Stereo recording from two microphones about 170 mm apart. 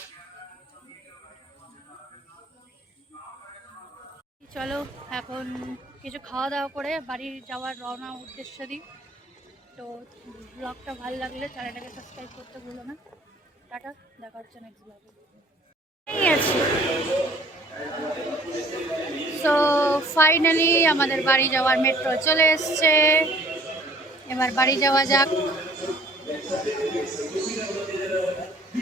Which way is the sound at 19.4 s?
15° left (ahead or behind).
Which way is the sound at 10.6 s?
5° right (ahead or behind).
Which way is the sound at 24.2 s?
15° left (ahead or behind).